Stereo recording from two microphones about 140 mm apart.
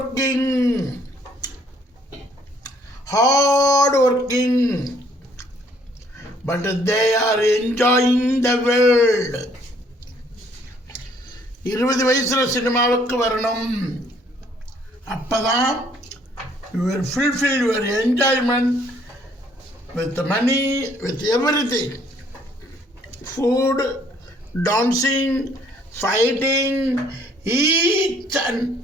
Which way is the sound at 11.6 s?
25° left (ahead or behind).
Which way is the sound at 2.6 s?
25° left (ahead or behind).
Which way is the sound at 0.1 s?
25° left (ahead or behind).